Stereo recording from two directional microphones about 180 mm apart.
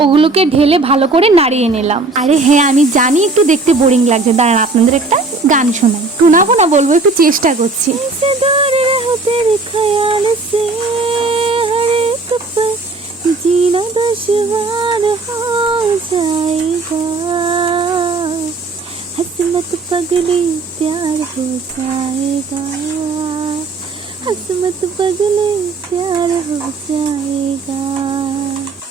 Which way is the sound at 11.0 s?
30° right (ahead or behind).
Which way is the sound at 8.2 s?
30° right (ahead or behind).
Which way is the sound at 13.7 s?
25° right (ahead or behind).